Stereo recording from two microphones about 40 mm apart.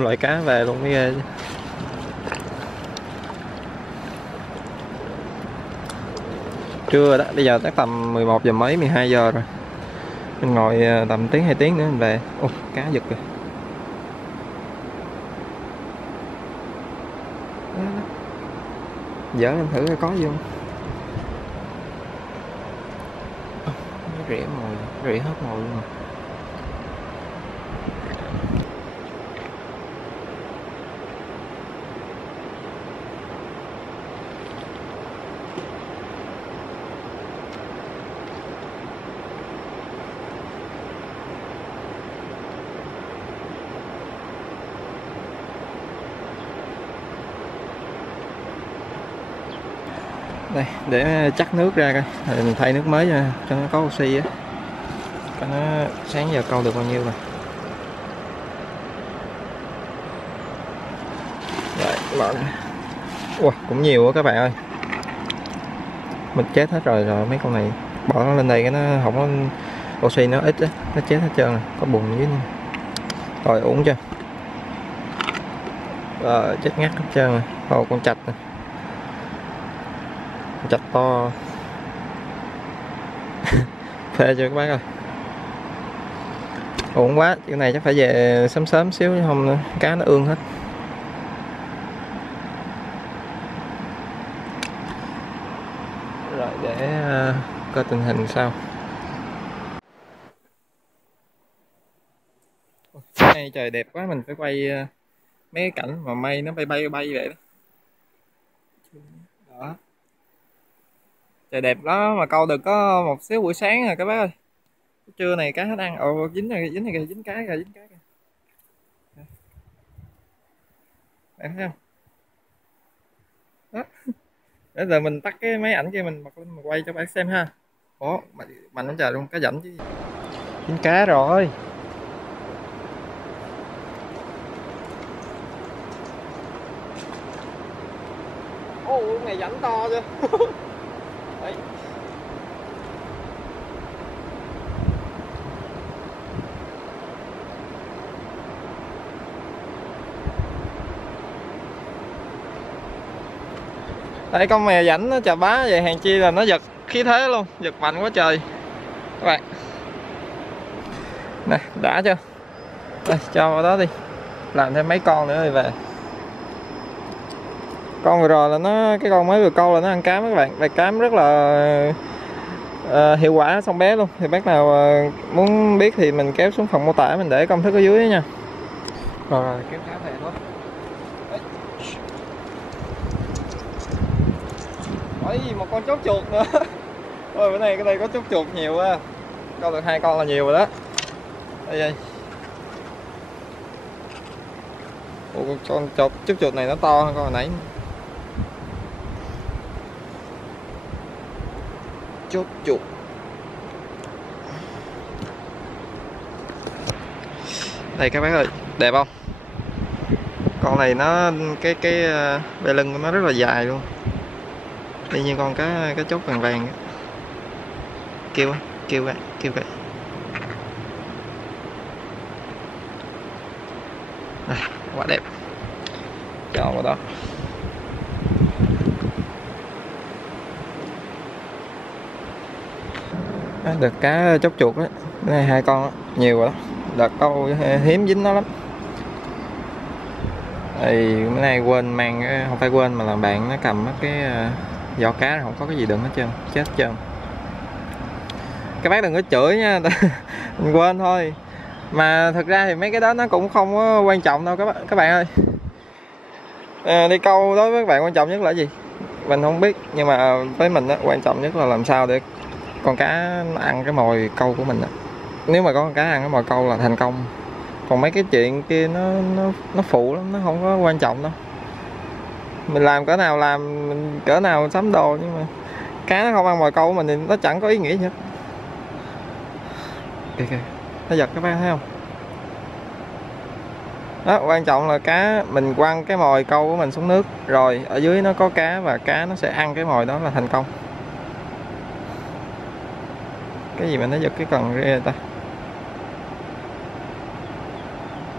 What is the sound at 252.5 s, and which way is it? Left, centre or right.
Speech, centre.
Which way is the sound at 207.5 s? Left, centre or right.
Centre.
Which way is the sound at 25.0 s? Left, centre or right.
Centre.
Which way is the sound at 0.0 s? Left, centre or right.
Centre.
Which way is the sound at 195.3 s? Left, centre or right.
Centre.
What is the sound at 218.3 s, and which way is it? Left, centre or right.
Speech, centre.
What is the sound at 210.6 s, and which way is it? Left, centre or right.
Speech, centre.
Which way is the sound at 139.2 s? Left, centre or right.
Centre.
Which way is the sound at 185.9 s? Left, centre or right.
Centre.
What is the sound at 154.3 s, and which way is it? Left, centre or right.
Speech, centre.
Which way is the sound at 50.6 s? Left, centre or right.
Centre.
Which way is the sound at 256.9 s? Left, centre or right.
Right.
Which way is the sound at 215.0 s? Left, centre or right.
Centre.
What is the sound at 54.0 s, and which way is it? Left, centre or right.
Speech, centre.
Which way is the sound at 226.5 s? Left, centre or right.
Right.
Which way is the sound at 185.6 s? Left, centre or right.
Centre.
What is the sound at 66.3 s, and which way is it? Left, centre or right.
Speech, centre.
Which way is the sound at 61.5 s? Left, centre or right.
Centre.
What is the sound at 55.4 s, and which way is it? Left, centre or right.
Speech, centre.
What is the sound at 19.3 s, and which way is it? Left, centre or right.
Speech, centre.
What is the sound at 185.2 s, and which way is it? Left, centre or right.
Speech, centre.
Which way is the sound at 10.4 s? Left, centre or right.
Centre.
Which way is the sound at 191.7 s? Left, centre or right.
Centre.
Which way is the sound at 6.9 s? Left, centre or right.
Centre.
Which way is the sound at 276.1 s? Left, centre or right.
Centre.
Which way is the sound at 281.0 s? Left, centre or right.
Centre.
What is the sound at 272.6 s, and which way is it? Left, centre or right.
Speech, centre.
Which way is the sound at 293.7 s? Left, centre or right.
Centre.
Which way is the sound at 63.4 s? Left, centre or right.
Centre.